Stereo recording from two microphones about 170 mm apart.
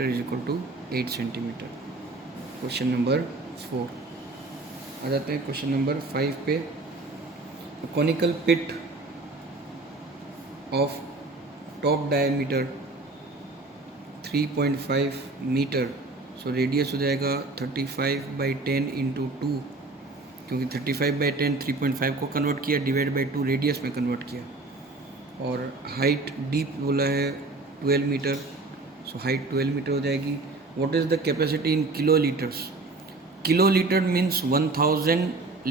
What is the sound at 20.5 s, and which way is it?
Speech, 65° right (ahead or behind).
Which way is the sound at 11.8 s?
70° right (ahead or behind).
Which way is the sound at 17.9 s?
70° right (ahead or behind).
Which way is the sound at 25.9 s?
65° right (ahead or behind).